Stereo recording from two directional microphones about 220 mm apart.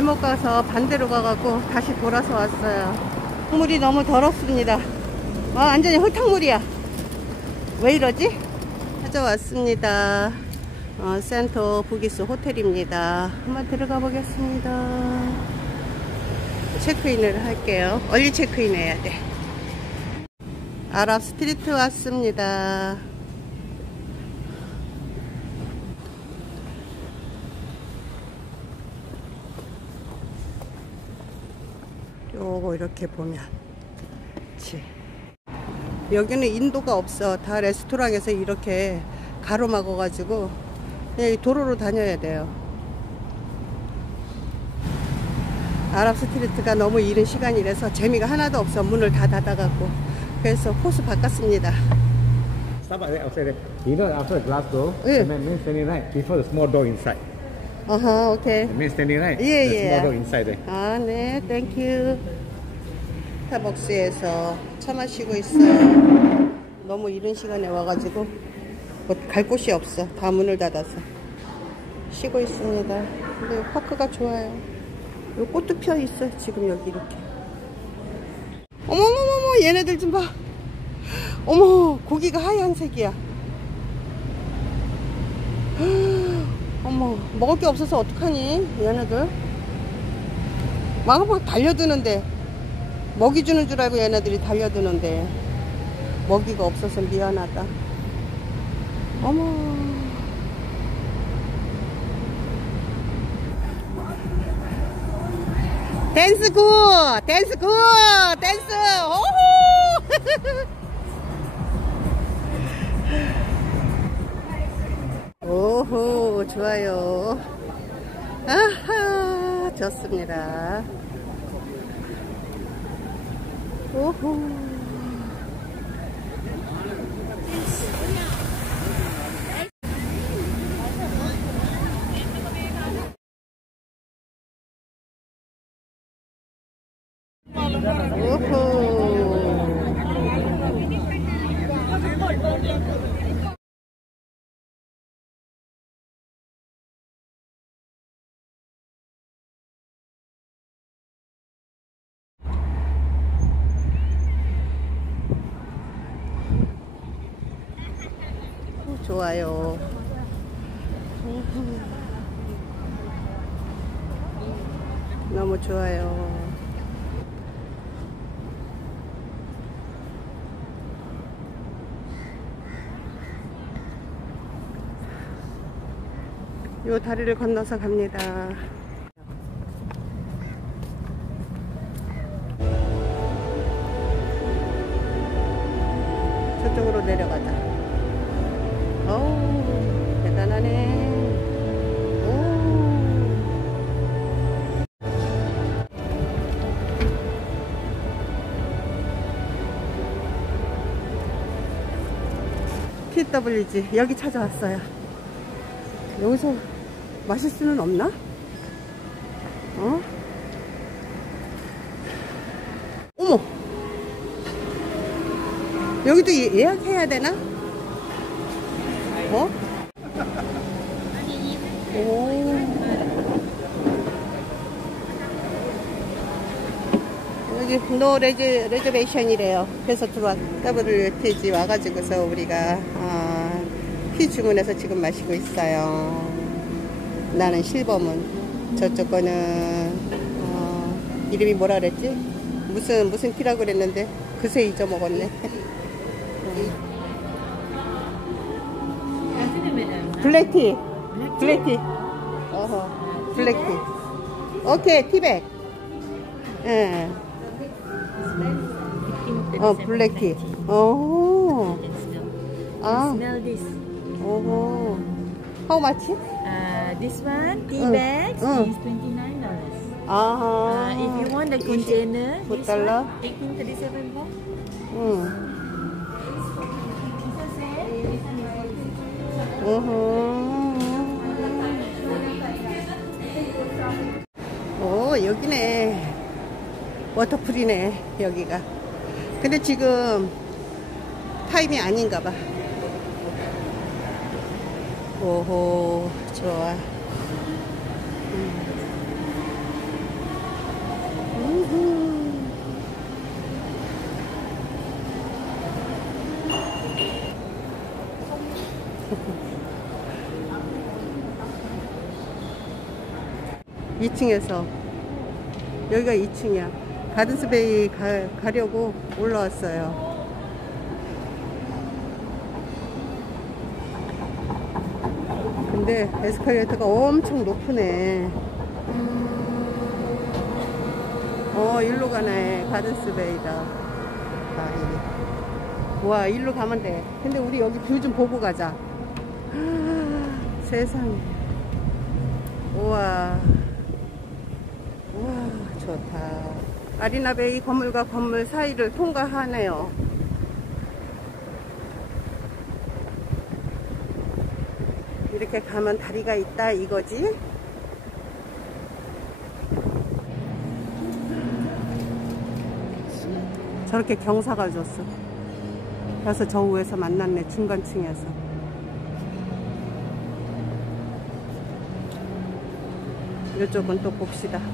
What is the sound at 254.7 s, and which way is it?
Speech, 15° left (ahead or behind).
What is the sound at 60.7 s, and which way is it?
A woman's voice, 5° left (ahead or behind).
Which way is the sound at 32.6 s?
Centre (ahead or behind).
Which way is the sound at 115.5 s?
10° left (ahead or behind).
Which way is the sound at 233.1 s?
Centre (ahead or behind).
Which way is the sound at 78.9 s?
5° right (ahead or behind).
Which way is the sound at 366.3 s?
10° left (ahead or behind).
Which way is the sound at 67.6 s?
20° right (ahead or behind).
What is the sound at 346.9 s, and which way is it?
Speech, 10° left (ahead or behind).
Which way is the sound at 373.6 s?
5° left (ahead or behind).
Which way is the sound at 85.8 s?
Centre (ahead or behind).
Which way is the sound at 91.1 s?
5° right (ahead or behind).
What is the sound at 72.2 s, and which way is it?
A woman's voice, 10° right (ahead or behind).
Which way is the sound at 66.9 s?
5° right (ahead or behind).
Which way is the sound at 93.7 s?
Centre (ahead or behind).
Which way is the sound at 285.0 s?
5° left (ahead or behind).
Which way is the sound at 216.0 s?
Centre (ahead or behind).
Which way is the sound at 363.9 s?
10° left (ahead or behind).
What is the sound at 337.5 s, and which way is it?
Speech, 15° left (ahead or behind).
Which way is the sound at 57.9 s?
15° left (ahead or behind).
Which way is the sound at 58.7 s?
45° left (ahead or behind).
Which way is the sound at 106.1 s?
10° left (ahead or behind).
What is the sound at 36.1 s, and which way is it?
Speech, centre (ahead or behind).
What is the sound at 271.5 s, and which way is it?
A woman's voice, 55° right (ahead or behind).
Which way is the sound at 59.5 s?
15° left (ahead or behind).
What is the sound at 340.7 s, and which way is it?
Speech, 10° left (ahead or behind).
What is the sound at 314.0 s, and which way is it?
Speech, centre (ahead or behind).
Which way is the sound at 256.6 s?
5° left (ahead or behind).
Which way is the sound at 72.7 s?
10° left (ahead or behind).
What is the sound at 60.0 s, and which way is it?
Speech, 35° left (ahead or behind).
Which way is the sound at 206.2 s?
20° left (ahead or behind).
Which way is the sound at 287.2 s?
10° left (ahead or behind).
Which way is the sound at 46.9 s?
Centre (ahead or behind).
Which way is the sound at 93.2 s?
Centre (ahead or behind).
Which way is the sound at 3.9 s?
Centre (ahead or behind).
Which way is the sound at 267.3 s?
45° right (ahead or behind).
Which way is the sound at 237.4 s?
Centre (ahead or behind).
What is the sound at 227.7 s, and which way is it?
Speech, 5° right (ahead or behind).